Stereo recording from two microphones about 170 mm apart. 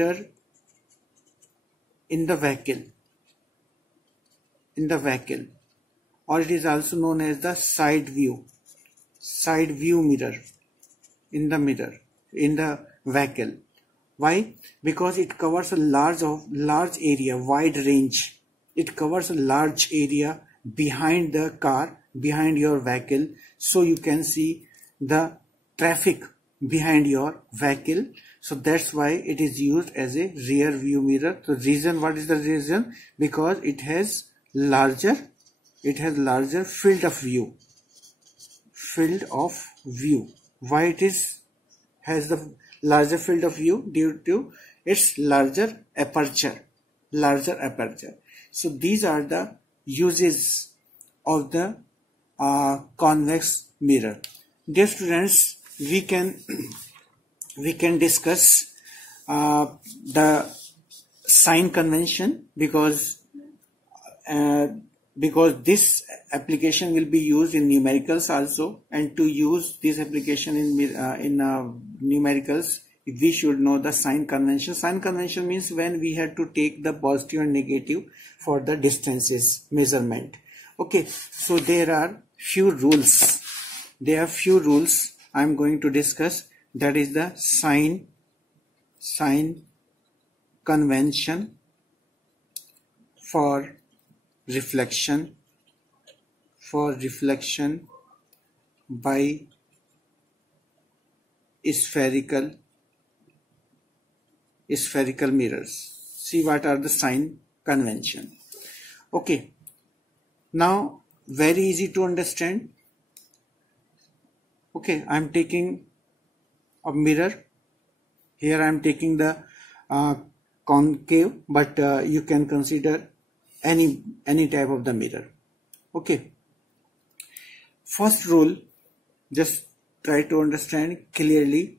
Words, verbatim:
in the vehicle in the vehicle or it is also known as the side view side view mirror in the mirror in the vehicle. Why? Because it covers a large of large area, wide range. It covers a large area behind the car, behind your vehicle, so you can see the traffic behind your vehicle. So that's why it is used as a rear view mirror. The reason, what is the reason? Because it has larger it has larger field of view field of view. Why it is has the larger field of view? Due to its larger aperture larger aperture. So these are the uses of the uh, convex mirror. Dear students, we can we can discuss uh, the sign convention, because uh, because this application will be used in numericals also, and to use this application in uh, in uh, numericals we should know the sign convention. Sign convention means when we have to take the positive and negative for the distances measurement. Okay, so there are few rules there are few rules I am going to discuss. That is the sign sign convention for reflection for reflection by spherical spherical mirrors. See what are the sign convention. Okay, now very easy to understand. Okay, I am taking a mirror. Here I am taking the uh, concave, but uh, you can consider any any type of the mirror. Okay, first rule, just try to understand clearly.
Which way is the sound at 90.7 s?
Centre (ahead or behind).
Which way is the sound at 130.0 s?
15° left (ahead or behind).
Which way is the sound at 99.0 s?
Centre (ahead or behind).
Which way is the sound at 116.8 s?
5° right (ahead or behind).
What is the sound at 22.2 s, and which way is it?
Speech, 10° right (ahead or behind).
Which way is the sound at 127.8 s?
15° left (ahead or behind).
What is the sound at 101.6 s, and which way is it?
Speech, centre (ahead or behind).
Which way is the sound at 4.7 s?
5° right (ahead or behind).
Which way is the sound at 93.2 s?
Centre (ahead or behind).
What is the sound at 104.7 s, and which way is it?
Speech, centre (ahead or behind).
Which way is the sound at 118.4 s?
10° right (ahead or behind).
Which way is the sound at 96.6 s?
Centre (ahead or behind).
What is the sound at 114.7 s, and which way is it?
Speech, 5° right (ahead or behind).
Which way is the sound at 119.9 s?
30° right (ahead or behind).